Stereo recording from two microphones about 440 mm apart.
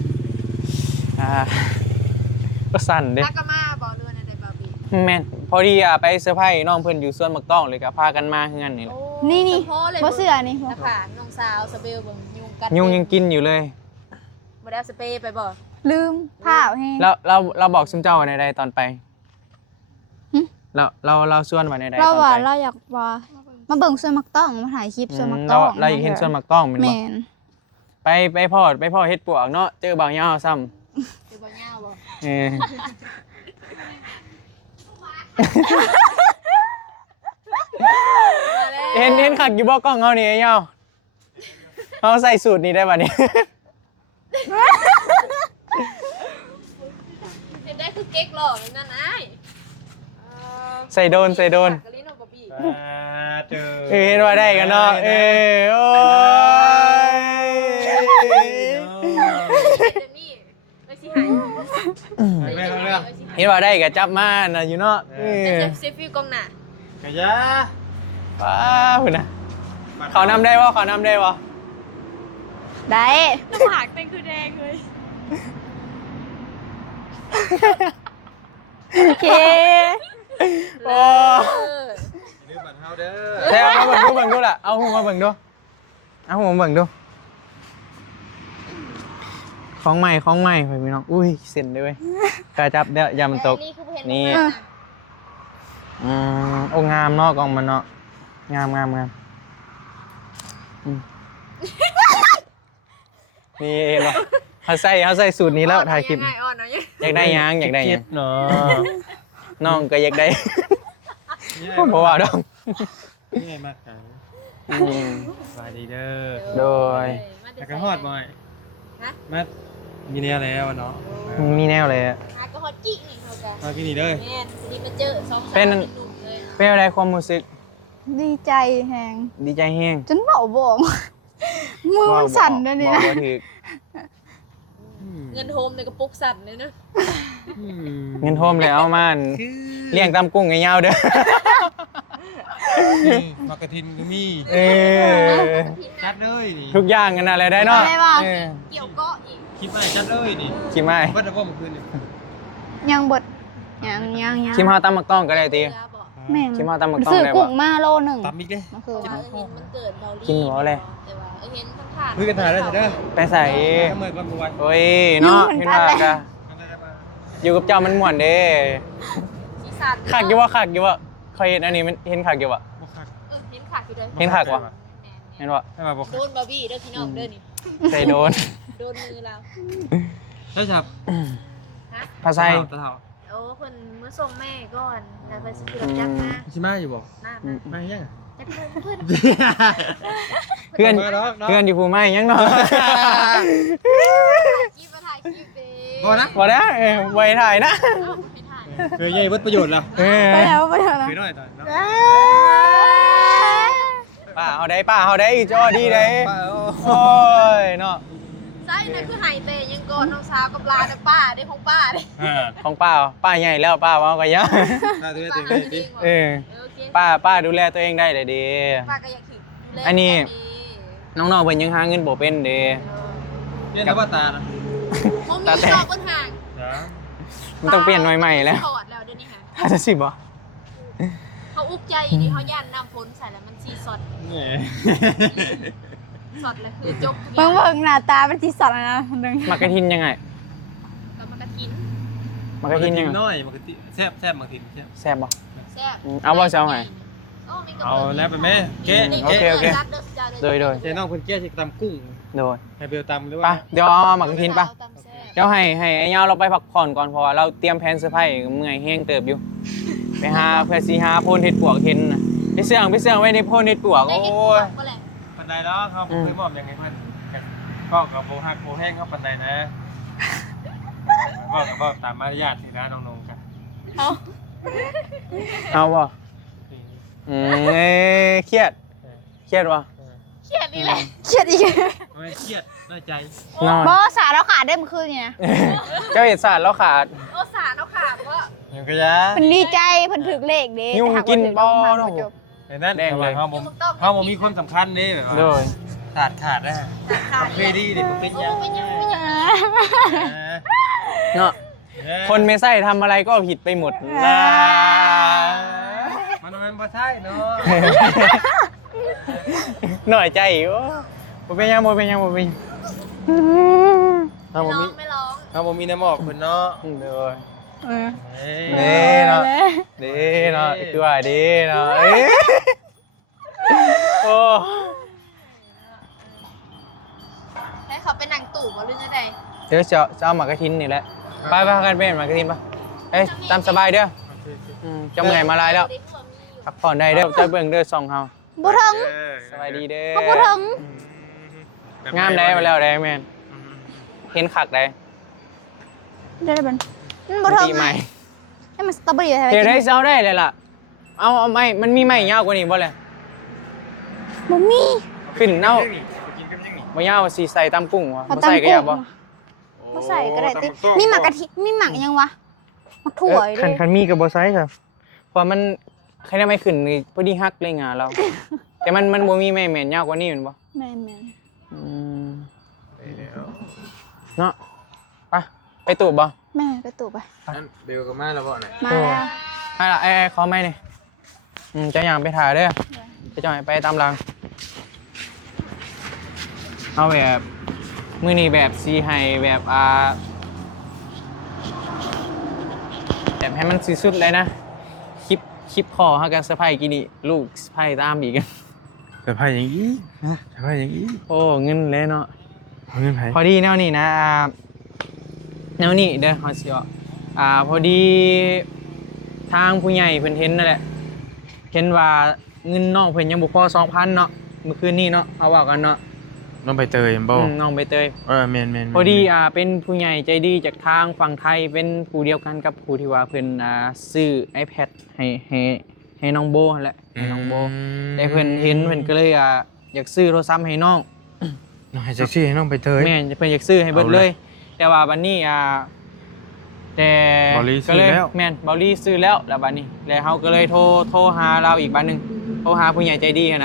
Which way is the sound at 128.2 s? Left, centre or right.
Right.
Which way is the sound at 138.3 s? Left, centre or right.
Left.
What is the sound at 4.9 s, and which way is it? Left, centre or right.
Speech, left.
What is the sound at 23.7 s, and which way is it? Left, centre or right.
A woman's voice, right.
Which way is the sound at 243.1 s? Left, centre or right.
Left.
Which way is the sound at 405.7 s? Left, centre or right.
Left.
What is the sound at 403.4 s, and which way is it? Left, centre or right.
Speech, left.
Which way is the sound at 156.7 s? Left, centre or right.
Left.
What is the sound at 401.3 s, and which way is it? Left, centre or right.
Speech, left.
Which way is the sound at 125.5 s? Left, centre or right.
Left.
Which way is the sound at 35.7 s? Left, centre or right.
Right.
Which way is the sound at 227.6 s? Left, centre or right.
Left.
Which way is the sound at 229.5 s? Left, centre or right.
Left.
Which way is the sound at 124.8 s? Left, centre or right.
Right.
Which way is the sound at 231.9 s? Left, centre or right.
Right.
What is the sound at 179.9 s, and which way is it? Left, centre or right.
Mantra, left.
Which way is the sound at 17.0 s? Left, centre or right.
Left.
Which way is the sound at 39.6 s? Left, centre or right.
Left.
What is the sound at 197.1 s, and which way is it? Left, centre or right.
Speech, left.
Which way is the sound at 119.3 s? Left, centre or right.
Left.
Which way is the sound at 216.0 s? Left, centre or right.
Left.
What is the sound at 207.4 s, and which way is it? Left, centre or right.
Speech, left.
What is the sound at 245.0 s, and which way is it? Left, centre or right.
A man's voice, left.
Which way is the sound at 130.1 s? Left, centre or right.
Right.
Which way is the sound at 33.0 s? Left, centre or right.
Right.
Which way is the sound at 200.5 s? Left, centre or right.
Right.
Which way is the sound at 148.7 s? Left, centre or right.
Right.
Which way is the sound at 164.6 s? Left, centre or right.
Left.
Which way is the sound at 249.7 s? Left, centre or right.
Right.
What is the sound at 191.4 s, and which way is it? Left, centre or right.
Speech, left.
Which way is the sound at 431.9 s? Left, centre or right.
Right.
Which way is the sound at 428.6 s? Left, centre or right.
Left.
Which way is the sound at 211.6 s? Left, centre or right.
Right.